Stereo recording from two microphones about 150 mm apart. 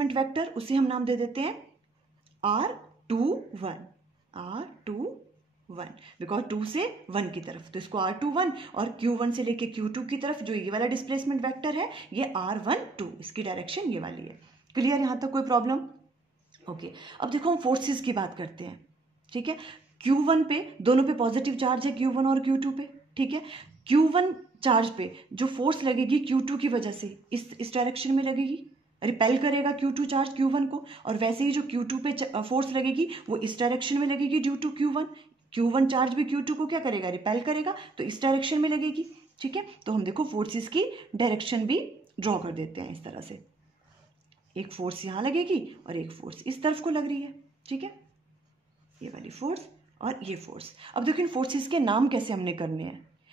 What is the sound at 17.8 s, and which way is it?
A woman's voice, 30° right (ahead or behind).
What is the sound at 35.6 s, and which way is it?
A woman's voice, 35° right (ahead or behind).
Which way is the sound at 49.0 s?
45° right (ahead or behind).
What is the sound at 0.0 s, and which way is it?
A woman's voice, 35° right (ahead or behind).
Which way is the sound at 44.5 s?
40° right (ahead or behind).